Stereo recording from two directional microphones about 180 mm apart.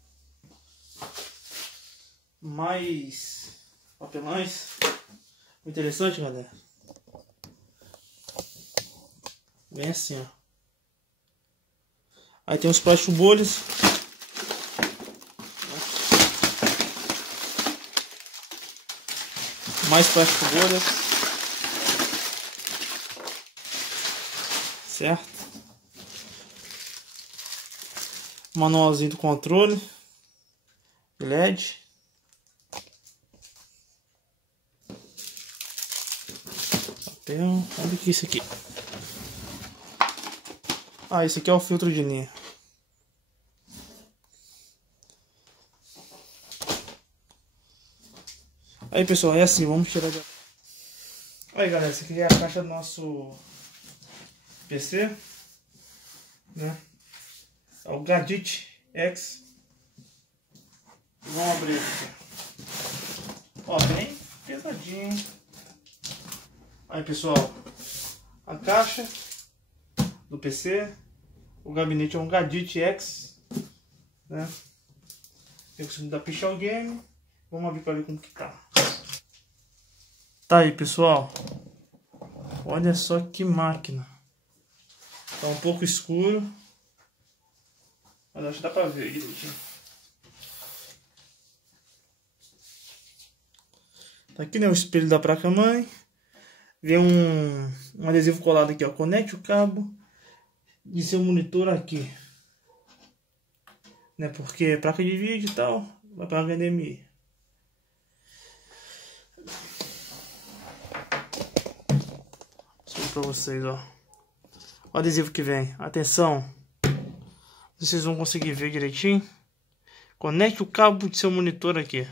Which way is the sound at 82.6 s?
15° right (ahead or behind).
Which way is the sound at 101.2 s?
45° right (ahead or behind).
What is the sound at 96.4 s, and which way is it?
Speech, 65° right (ahead or behind).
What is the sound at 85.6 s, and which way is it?
Speech, 55° right (ahead or behind).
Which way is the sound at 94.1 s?
45° right (ahead or behind).